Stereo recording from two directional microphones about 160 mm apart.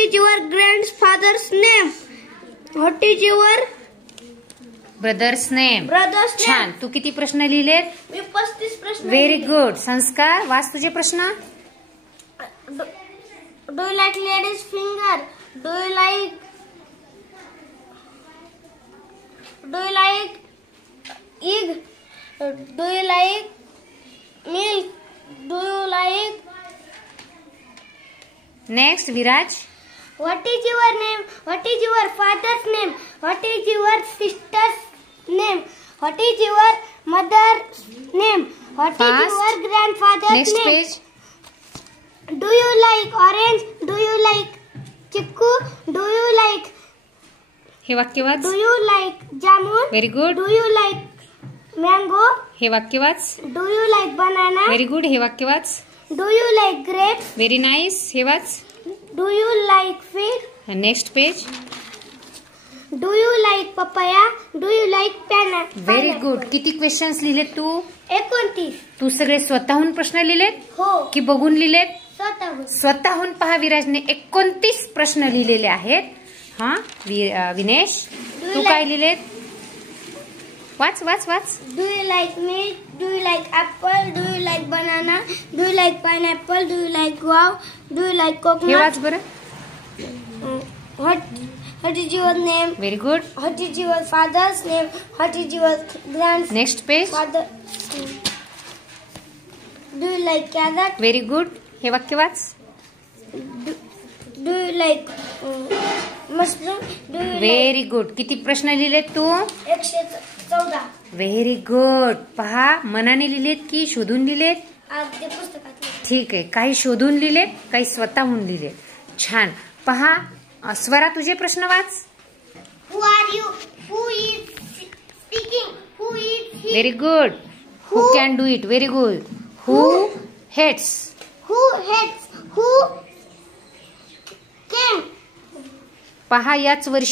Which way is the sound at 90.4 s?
35° left (ahead or behind).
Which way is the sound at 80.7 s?
10° left (ahead or behind).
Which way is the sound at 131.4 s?
25° left (ahead or behind).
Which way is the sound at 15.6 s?
10° left (ahead or behind).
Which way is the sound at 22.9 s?
Centre (ahead or behind).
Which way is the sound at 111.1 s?
15° left (ahead or behind).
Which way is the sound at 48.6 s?
20° left (ahead or behind).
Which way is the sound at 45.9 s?
20° left (ahead or behind).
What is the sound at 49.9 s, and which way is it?
Speech, 35° left (ahead or behind).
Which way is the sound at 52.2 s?
35° left (ahead or behind).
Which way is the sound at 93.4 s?
20° left (ahead or behind).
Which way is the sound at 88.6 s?
10° left (ahead or behind).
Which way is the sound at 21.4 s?
10° right (ahead or behind).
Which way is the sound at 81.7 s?
20° left (ahead or behind).